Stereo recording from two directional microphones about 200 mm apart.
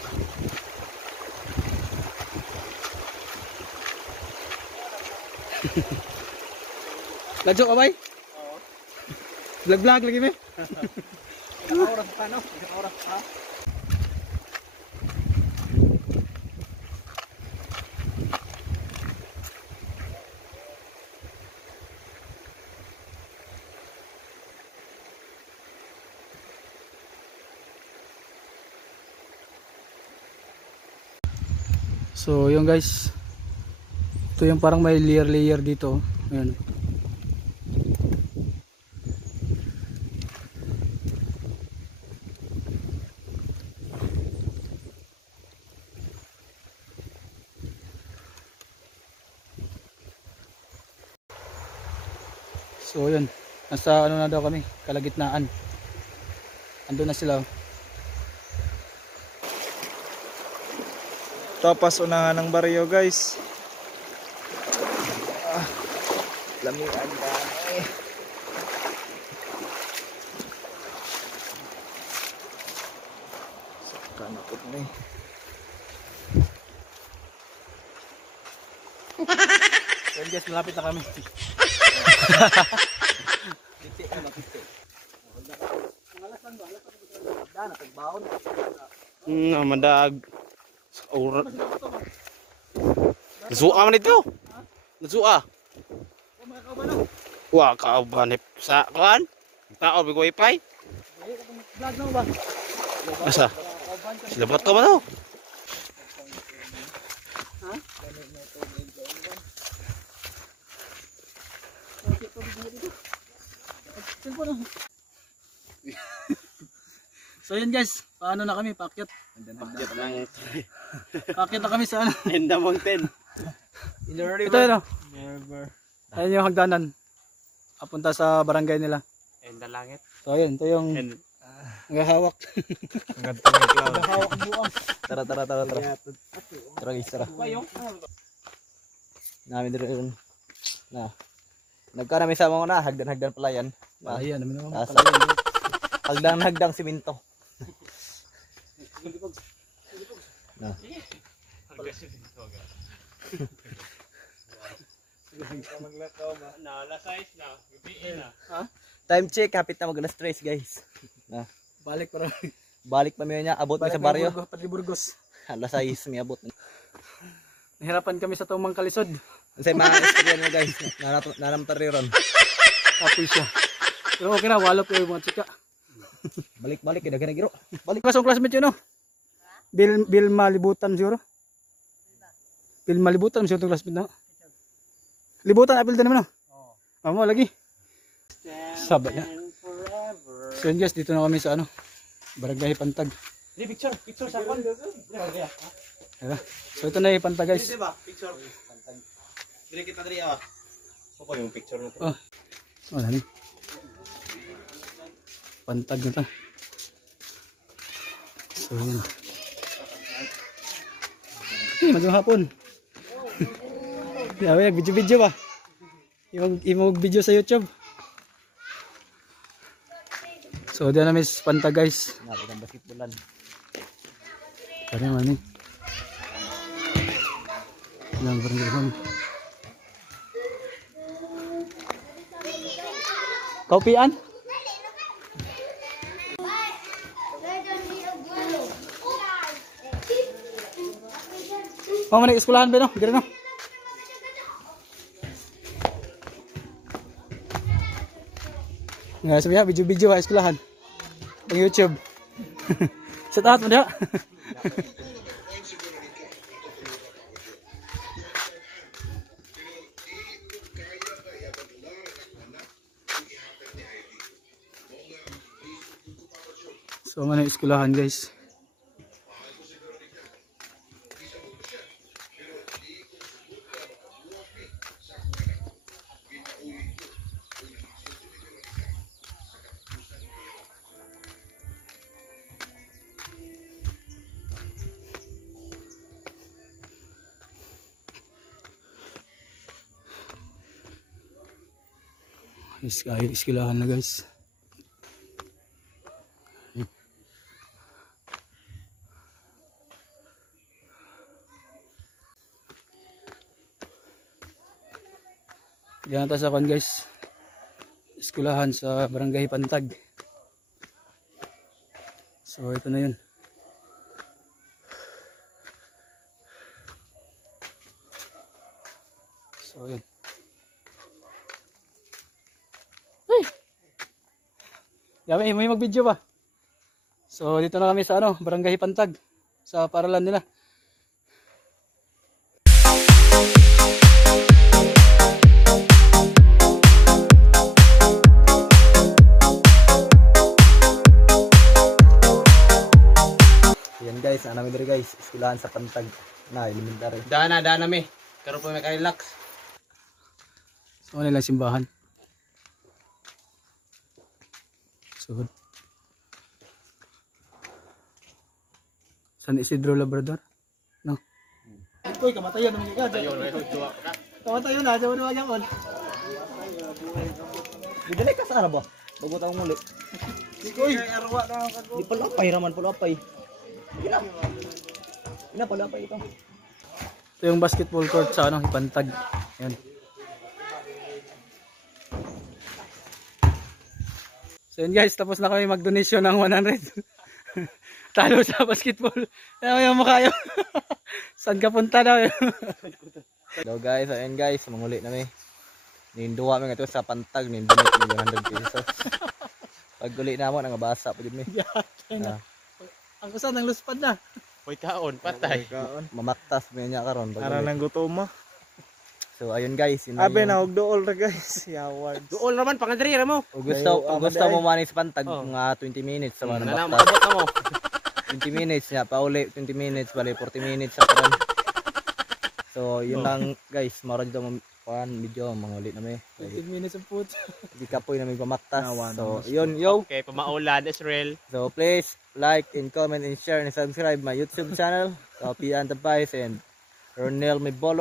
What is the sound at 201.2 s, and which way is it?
Speech, 20° left (ahead or behind).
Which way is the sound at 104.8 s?
50° right (ahead or behind).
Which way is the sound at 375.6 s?
45° right (ahead or behind).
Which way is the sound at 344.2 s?
10° left (ahead or behind).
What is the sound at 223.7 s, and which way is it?
Walk, 55° left (ahead or behind).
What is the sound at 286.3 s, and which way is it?
Music, 5° left (ahead or behind).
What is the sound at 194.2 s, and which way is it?
Speech, 25° right (ahead or behind).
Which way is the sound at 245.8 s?
10° left (ahead or behind).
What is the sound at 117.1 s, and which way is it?
Speech, centre (ahead or behind).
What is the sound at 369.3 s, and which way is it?
Speech, 40° right (ahead or behind).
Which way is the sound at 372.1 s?
45° right (ahead or behind).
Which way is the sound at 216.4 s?
35° left (ahead or behind).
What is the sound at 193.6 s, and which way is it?
Speech, 45° right (ahead or behind).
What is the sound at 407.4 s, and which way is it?
Speech, 10° right (ahead or behind).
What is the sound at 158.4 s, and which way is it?
Speech, 20° left (ahead or behind).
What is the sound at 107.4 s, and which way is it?
Wild animals, 5° right (ahead or behind).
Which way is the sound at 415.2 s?
5° right (ahead or behind).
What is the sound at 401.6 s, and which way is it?
Speech, 20° left (ahead or behind).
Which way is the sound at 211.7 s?
45° left (ahead or behind).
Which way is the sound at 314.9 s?
15° left (ahead or behind).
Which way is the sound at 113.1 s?
5° right (ahead or behind).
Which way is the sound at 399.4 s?
15° left (ahead or behind).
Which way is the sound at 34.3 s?
15° right (ahead or behind).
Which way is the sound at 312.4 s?
15° left (ahead or behind).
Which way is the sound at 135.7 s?
50° left (ahead or behind).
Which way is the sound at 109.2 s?
15° right (ahead or behind).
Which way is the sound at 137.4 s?
45° left (ahead or behind).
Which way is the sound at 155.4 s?
5° right (ahead or behind).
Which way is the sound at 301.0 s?
10° left (ahead or behind).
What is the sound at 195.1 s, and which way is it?
A man's voice, 10° right (ahead or behind).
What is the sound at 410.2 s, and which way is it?
Speech, 15° right (ahead or behind).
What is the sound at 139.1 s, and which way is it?
Cricket, 5° left (ahead or behind).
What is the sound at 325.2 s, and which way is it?
Speech, 10° left (ahead or behind).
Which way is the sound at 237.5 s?
40° left (ahead or behind).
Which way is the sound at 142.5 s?
10° right (ahead or behind).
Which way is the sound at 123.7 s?
5° right (ahead or behind).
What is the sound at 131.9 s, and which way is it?
Speech, 55° left (ahead or behind).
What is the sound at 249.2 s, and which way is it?
Speech, 20° left (ahead or behind).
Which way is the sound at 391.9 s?
10° left (ahead or behind).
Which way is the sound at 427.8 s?
10° left (ahead or behind).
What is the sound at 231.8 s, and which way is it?
Children playing, 5° left (ahead or behind).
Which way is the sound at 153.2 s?
40° left (ahead or behind).